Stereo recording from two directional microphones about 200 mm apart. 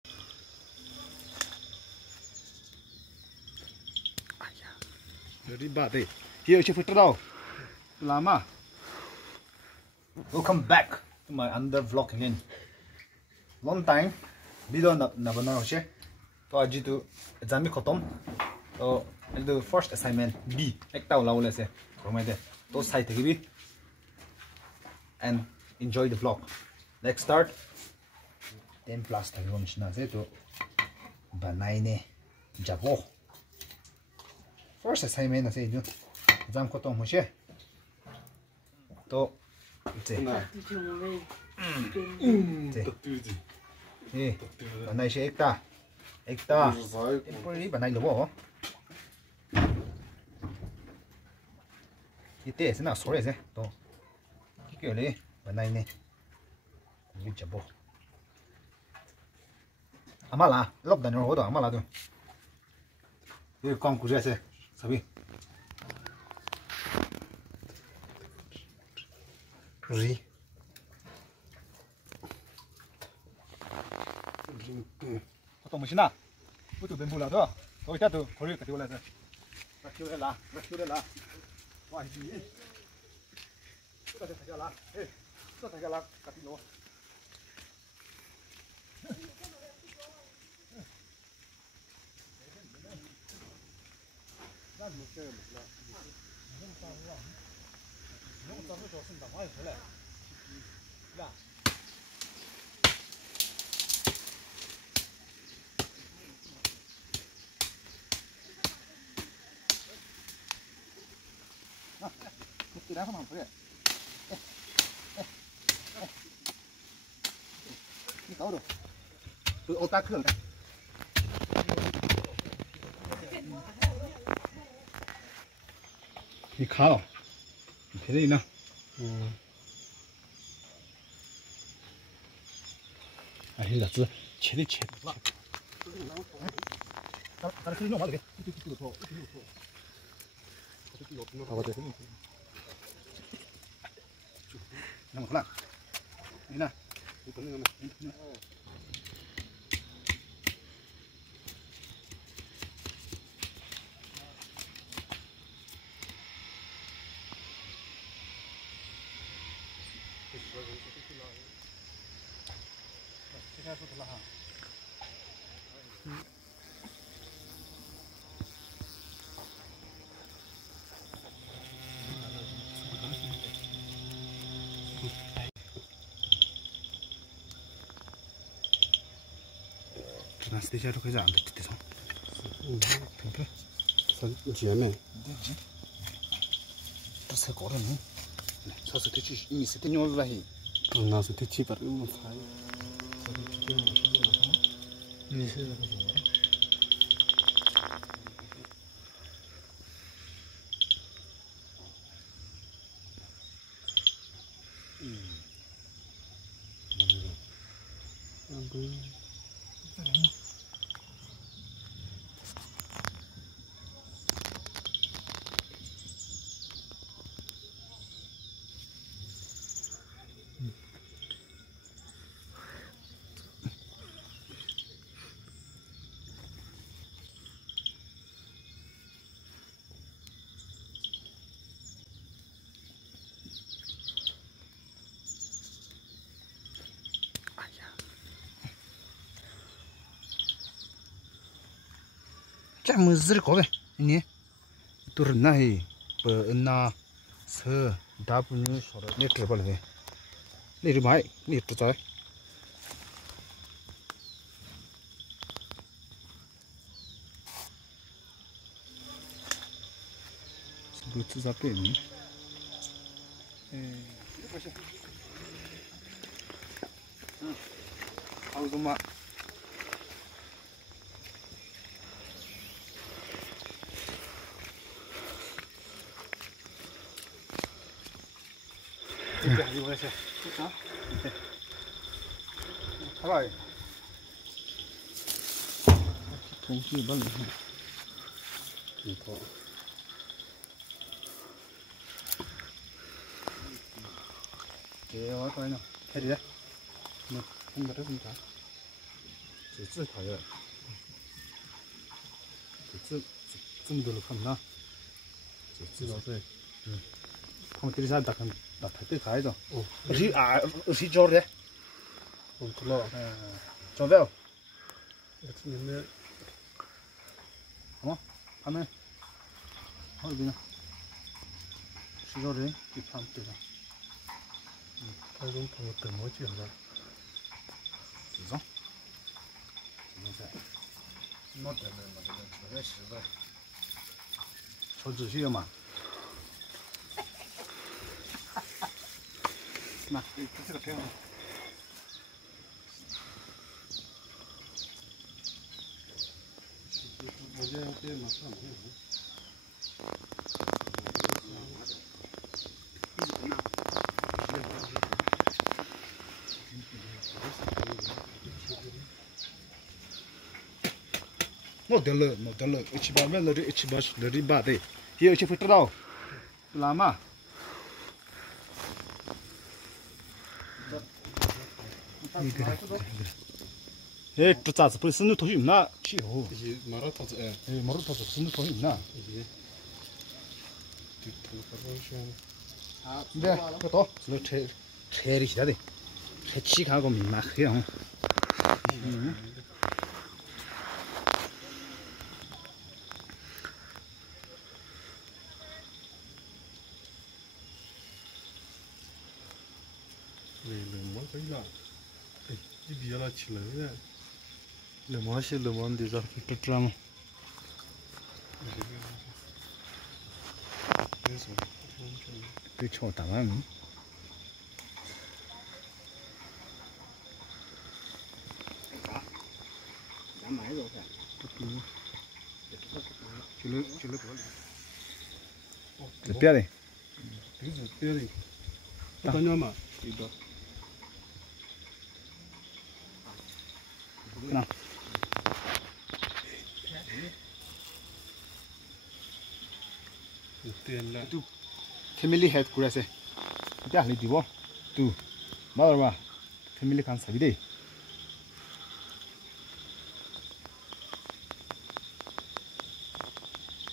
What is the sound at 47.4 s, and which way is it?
Speech, 5° left (ahead or behind).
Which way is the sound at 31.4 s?
30° left (ahead or behind).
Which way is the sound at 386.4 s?
35° left (ahead or behind).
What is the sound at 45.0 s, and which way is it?
Speech, centre (ahead or behind).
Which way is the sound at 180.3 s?
60° left (ahead or behind).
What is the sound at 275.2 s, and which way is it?
Sniff, 10° left (ahead or behind).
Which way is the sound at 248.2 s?
25° left (ahead or behind).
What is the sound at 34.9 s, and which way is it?
Speech, 30° left (ahead or behind).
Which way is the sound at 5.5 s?
55° left (ahead or behind).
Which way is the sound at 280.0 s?
Centre (ahead or behind).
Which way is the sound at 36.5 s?
25° left (ahead or behind).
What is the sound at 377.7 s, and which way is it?
Speech, 35° left (ahead or behind).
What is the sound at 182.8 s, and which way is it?
Speech, 50° left (ahead or behind).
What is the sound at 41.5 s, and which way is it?
Speech, centre (ahead or behind).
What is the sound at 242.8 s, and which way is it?
Speech, 45° left (ahead or behind).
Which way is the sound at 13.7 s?
10° left (ahead or behind).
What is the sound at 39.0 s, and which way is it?
Speech, 5° left (ahead or behind).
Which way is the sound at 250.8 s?
35° left (ahead or behind).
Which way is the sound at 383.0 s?
30° left (ahead or behind).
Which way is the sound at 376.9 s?
50° left (ahead or behind).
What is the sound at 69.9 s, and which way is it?
A man's voice, centre (ahead or behind).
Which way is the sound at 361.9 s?
60° left (ahead or behind).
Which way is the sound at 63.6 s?
10° left (ahead or behind).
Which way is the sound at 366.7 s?
10° left (ahead or behind).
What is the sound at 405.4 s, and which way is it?
Speech, centre (ahead or behind).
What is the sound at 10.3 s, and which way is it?
Speech, 10° left (ahead or behind).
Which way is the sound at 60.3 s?
5° left (ahead or behind).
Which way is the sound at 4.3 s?
5° right (ahead or behind).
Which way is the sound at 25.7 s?
5° left (ahead or behind).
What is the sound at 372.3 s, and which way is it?
Speech, 50° left (ahead or behind).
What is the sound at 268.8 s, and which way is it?
Snake, centre (ahead or behind).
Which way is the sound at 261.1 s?
35° left (ahead or behind).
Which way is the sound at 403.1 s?
50° left (ahead or behind).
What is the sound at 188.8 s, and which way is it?
Speech, 25° left (ahead or behind).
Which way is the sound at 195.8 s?
55° left (ahead or behind).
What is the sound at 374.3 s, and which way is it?
Speech, 40° left (ahead or behind).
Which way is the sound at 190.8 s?
20° right (ahead or behind).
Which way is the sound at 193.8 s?
50° left (ahead or behind).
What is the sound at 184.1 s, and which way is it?
Speech, 30° right (ahead or behind).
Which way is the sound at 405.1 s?
15° right (ahead or behind).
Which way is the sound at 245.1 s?
65° left (ahead or behind).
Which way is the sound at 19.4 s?
15° left (ahead or behind).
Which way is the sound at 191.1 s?
25° right (ahead or behind).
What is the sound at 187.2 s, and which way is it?
Speech, 30° left (ahead or behind).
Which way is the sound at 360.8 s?
60° left (ahead or behind).